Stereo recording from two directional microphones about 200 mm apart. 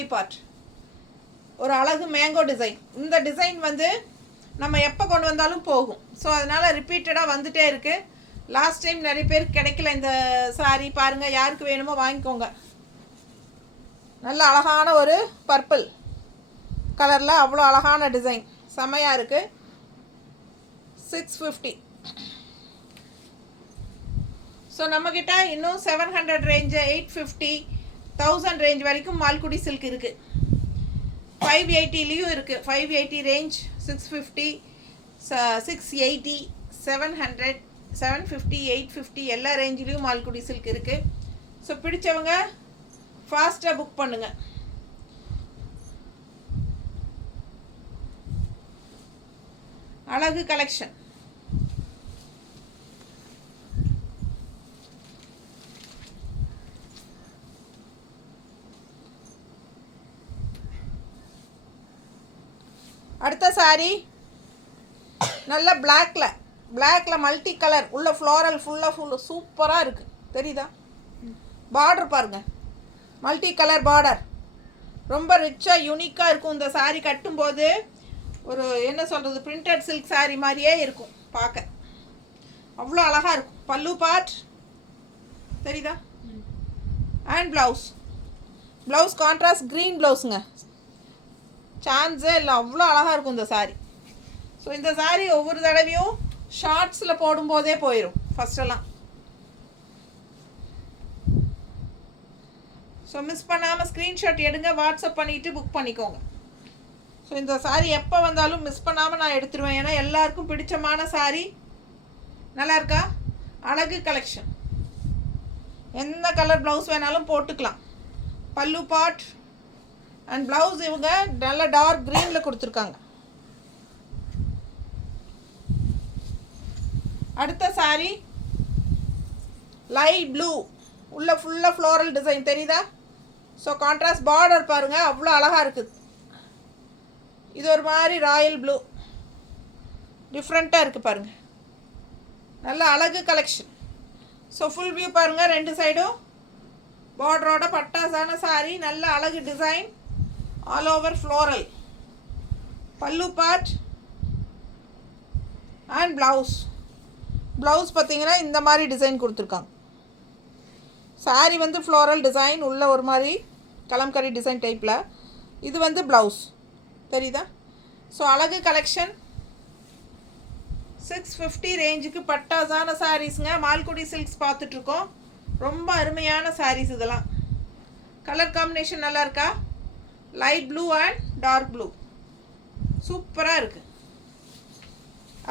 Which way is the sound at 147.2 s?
15° right (ahead or behind).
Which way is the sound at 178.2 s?
15° right (ahead or behind).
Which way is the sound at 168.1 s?
20° right (ahead or behind).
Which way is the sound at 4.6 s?
10° right (ahead or behind).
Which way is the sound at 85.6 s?
10° right (ahead or behind).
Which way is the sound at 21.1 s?
15° right (ahead or behind).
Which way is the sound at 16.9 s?
15° right (ahead or behind).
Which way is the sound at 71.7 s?
20° right (ahead or behind).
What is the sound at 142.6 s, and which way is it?
A woman's voice, 20° right (ahead or behind).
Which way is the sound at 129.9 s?
15° right (ahead or behind).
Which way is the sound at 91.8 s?
15° right (ahead or behind).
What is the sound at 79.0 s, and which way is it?
A woman's voice, 10° right (ahead or behind).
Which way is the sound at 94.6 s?
10° right (ahead or behind).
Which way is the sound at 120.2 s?
15° right (ahead or behind).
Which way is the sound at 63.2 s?
15° right (ahead or behind).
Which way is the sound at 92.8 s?
20° right (ahead or behind).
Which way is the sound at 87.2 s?
10° right (ahead or behind).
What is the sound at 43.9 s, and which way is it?
A woman's voice, 10° right (ahead or behind).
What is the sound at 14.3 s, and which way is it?
A woman's voice, 20° right (ahead or behind).